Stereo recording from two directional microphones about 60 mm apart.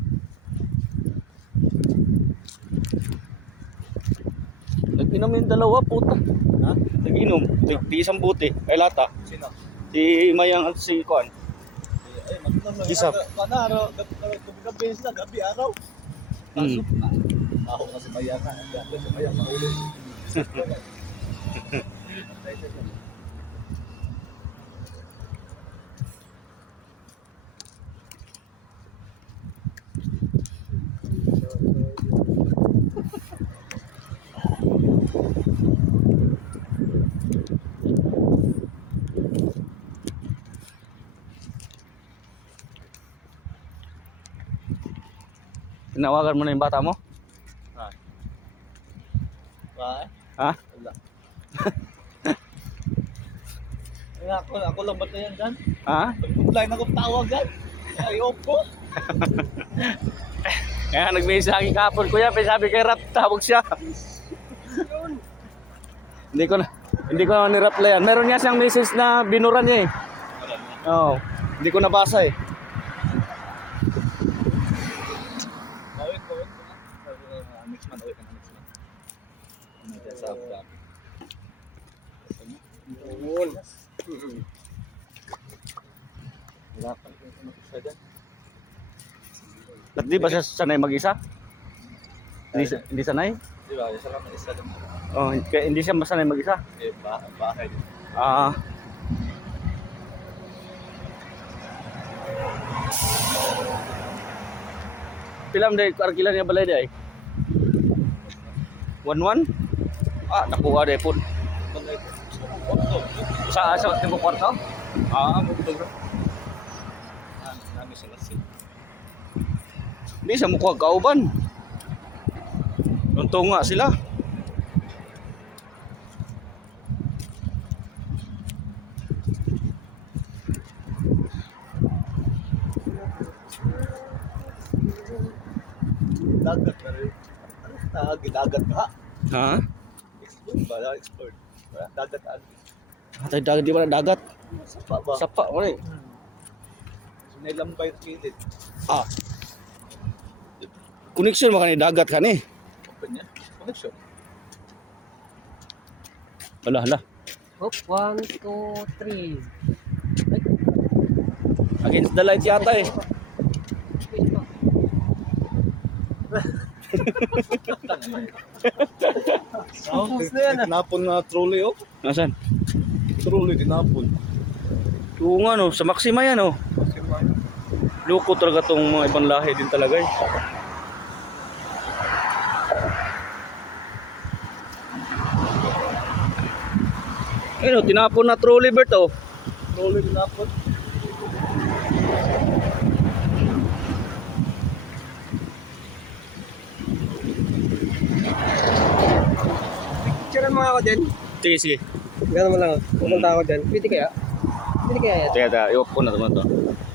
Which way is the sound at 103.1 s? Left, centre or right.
Right.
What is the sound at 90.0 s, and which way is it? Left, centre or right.
A man's voice, right.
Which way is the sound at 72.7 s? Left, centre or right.
Centre.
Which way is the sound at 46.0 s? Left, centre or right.
Centre.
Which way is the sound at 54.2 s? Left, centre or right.
Right.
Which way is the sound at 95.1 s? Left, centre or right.
Right.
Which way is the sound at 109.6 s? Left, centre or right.
Right.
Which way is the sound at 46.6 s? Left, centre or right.
Right.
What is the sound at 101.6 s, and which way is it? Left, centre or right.
Vehicle, right.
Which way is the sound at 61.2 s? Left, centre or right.
Centre.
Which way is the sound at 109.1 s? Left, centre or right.
Right.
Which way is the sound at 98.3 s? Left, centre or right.
Right.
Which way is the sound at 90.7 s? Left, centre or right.
Right.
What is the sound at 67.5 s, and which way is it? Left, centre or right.
Speech, right.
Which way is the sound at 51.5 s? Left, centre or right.
Right.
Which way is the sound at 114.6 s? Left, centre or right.
Right.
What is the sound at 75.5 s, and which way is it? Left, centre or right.
Vehicle, right.